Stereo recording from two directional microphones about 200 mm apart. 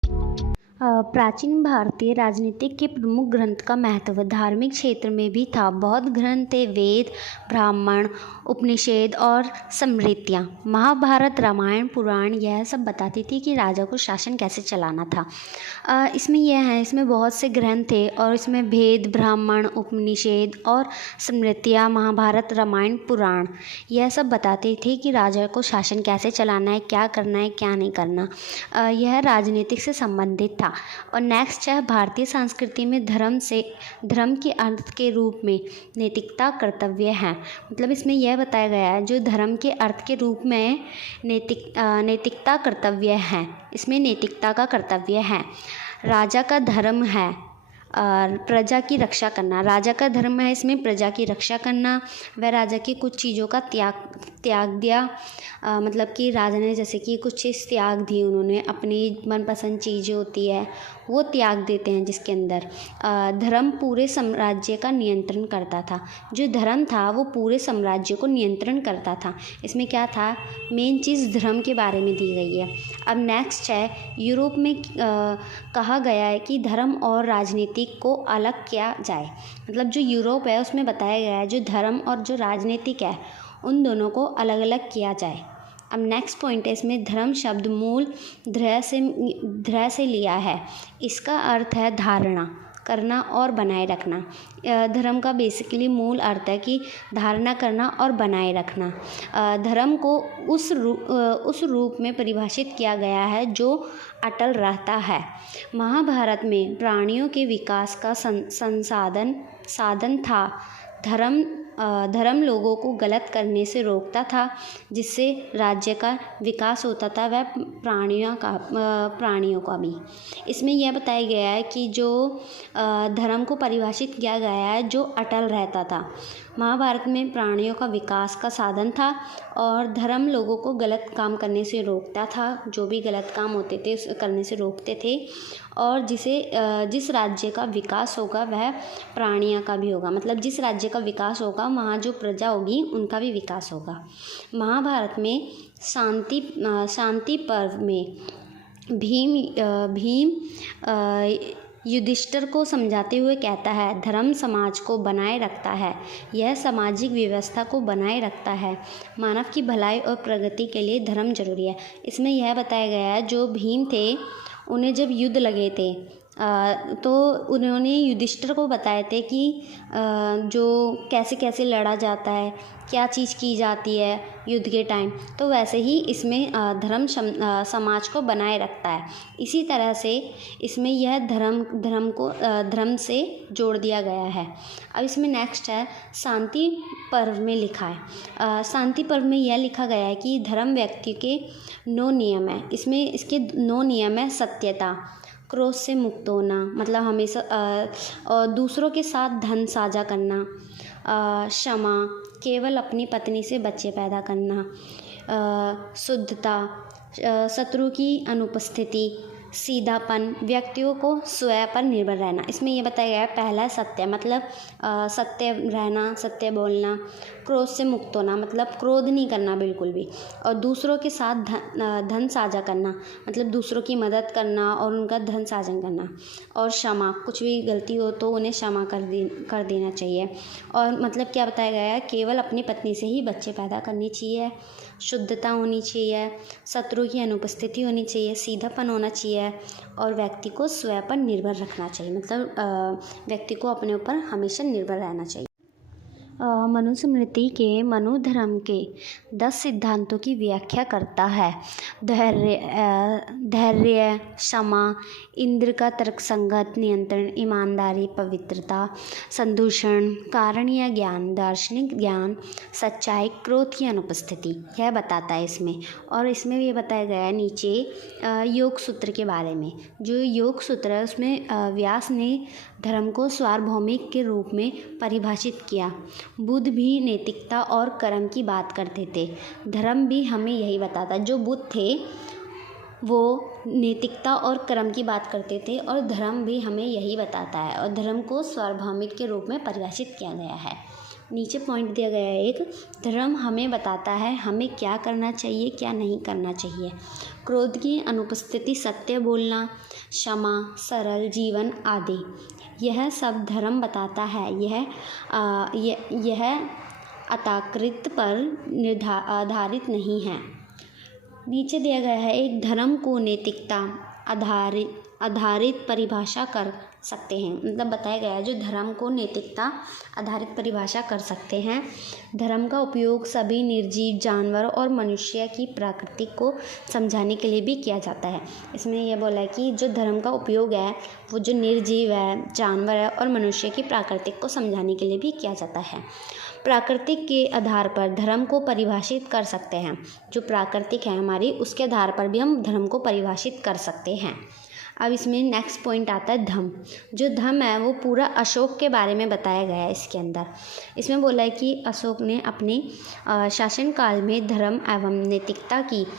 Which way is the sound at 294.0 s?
35° right (ahead or behind).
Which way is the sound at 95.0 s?
35° right (ahead or behind).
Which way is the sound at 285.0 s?
25° right (ahead or behind).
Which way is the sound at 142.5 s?
25° right (ahead or behind).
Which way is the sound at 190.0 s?
30° right (ahead or behind).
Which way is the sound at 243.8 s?
20° right (ahead or behind).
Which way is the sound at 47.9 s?
50° right (ahead or behind).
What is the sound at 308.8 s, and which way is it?
A woman's voice, 30° right (ahead or behind).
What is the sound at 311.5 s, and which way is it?
A woman's voice, 30° right (ahead or behind).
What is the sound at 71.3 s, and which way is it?
A woman's voice, 40° right (ahead or behind).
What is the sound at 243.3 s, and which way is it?
A woman's voice, 35° right (ahead or behind).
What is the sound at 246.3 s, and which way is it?
A woman's voice, 35° right (ahead or behind).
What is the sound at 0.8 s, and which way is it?
A woman's voice, 55° right (ahead or behind).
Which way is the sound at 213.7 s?
30° right (ahead or behind).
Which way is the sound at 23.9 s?
50° right (ahead or behind).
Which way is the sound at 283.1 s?
30° right (ahead or behind).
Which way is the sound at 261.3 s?
40° right (ahead or behind).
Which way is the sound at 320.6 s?
40° right (ahead or behind).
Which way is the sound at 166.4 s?
35° right (ahead or behind).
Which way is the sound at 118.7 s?
35° right (ahead or behind).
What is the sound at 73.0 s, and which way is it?
A woman's voice, 40° right (ahead or behind).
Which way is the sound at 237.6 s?
35° right (ahead or behind).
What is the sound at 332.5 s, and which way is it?
A woman's voice, 35° right (ahead or behind).